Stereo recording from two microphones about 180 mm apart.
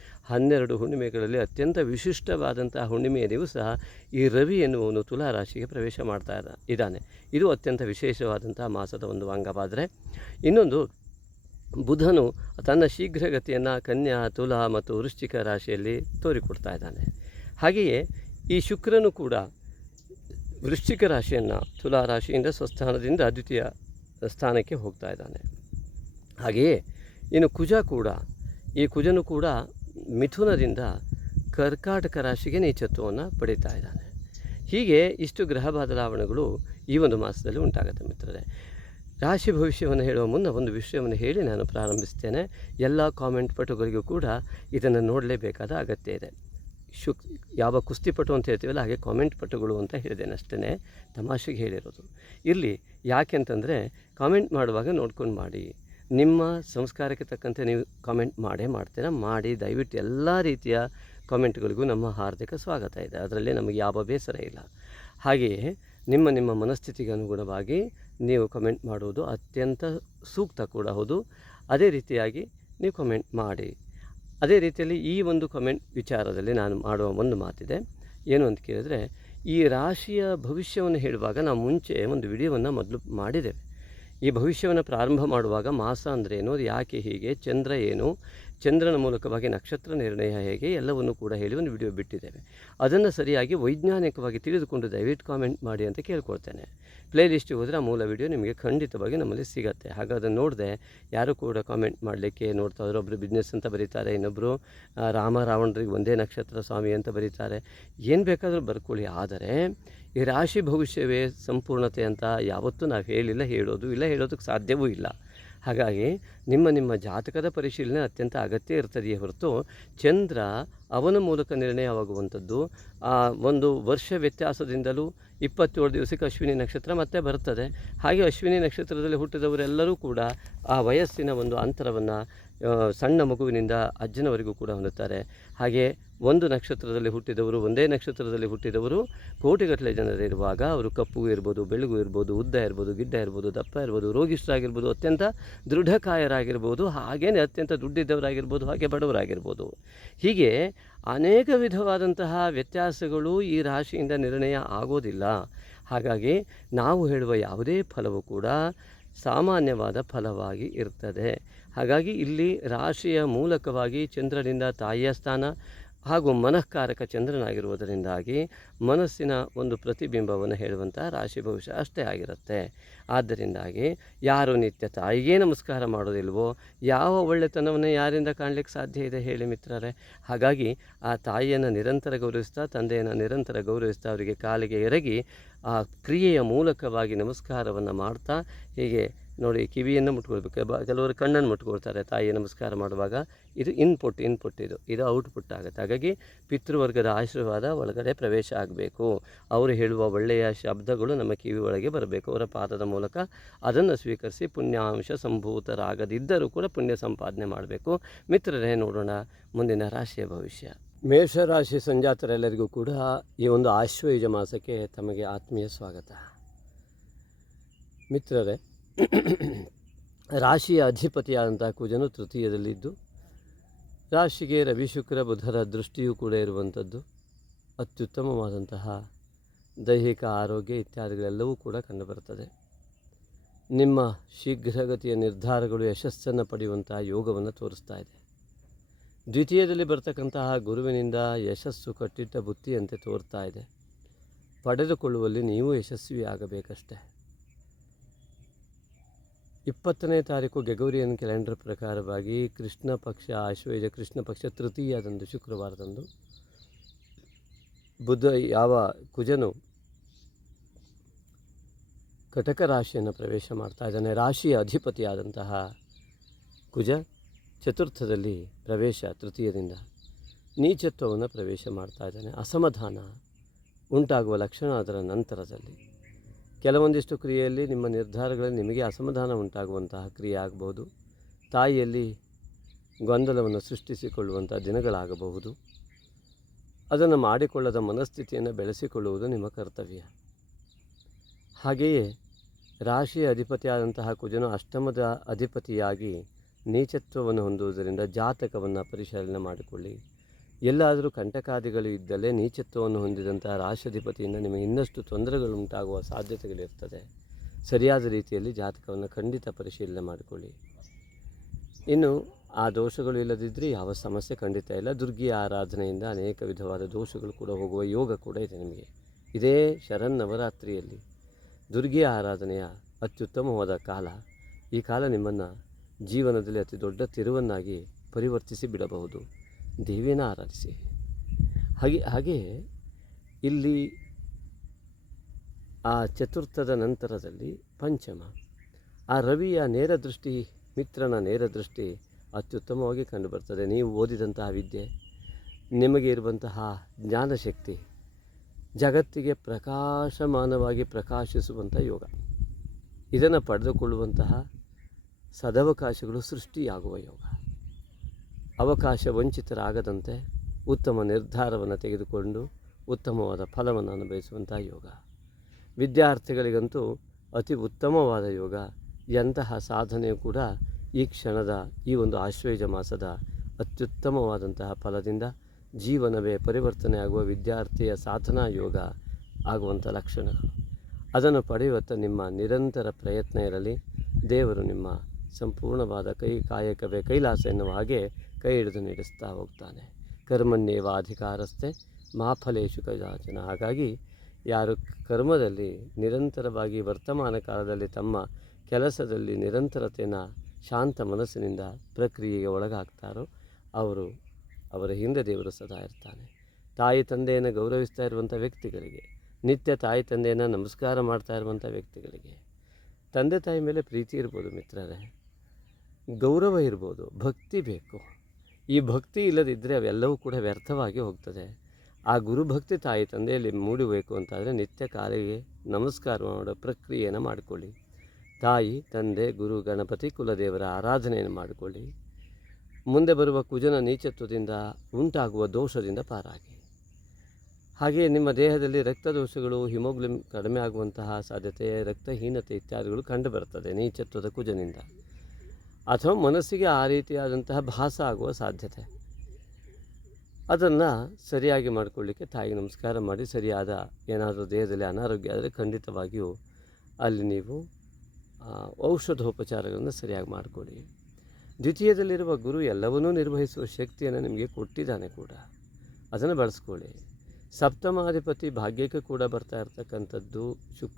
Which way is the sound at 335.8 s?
20° left (ahead or behind).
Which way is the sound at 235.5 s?
25° left (ahead or behind).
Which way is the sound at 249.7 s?
25° left (ahead or behind).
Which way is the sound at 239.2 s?
25° left (ahead or behind).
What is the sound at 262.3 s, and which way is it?
Speech, 25° left (ahead or behind).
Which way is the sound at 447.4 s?
20° left (ahead or behind).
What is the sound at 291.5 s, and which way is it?
Speech, 25° left (ahead or behind).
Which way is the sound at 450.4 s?
20° left (ahead or behind).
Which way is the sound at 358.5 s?
20° left (ahead or behind).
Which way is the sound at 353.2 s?
20° left (ahead or behind).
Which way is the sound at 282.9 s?
25° left (ahead or behind).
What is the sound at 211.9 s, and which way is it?
Speech, 20° left (ahead or behind).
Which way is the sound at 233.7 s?
25° left (ahead or behind).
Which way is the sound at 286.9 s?
25° left (ahead or behind).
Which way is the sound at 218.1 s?
25° left (ahead or behind).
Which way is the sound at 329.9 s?
25° left (ahead or behind).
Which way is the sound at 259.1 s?
20° left (ahead or behind).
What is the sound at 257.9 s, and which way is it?
Speech, 25° left (ahead or behind).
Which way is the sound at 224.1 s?
25° left (ahead or behind).